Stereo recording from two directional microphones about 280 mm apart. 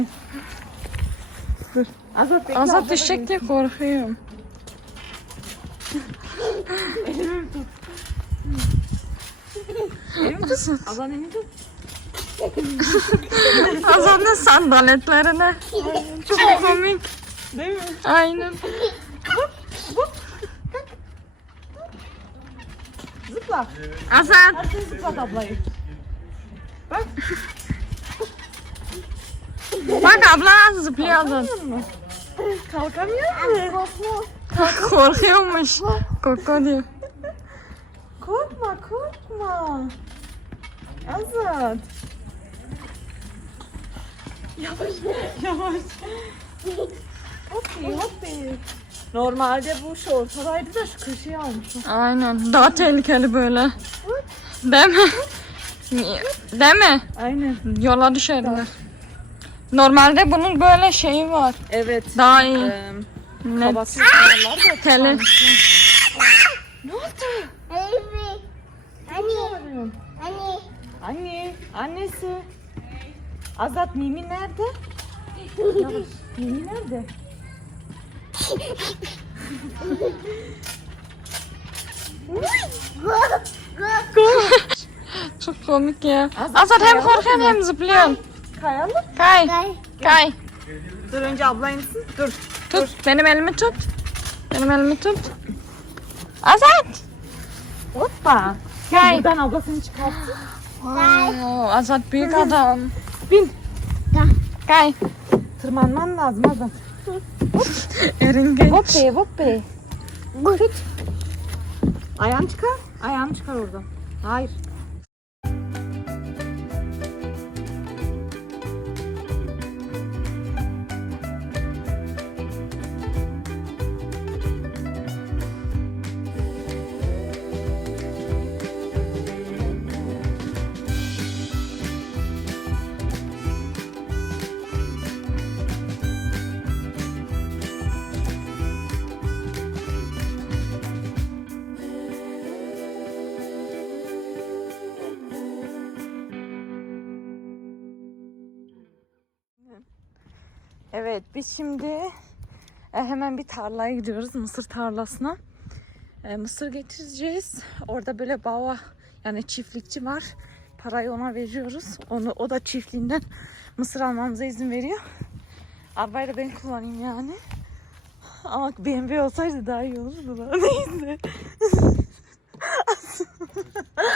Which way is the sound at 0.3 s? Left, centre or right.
Centre.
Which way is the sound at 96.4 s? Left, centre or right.
Centre.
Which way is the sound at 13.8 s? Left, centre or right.
Centre.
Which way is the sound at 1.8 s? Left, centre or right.
Right.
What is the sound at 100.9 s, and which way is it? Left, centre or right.
Speech, right.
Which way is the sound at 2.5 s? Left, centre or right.
Centre.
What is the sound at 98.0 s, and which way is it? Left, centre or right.
Speech, centre.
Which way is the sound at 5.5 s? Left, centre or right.
Centre.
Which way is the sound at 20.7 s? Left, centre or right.
Centre.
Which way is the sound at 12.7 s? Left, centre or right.
Centre.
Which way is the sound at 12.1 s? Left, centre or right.
Centre.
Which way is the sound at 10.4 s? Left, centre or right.
Centre.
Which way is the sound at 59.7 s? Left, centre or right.
Centre.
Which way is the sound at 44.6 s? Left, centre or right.
Centre.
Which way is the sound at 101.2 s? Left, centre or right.
Centre.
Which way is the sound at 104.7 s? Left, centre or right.
Centre.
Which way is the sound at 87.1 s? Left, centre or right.
Centre.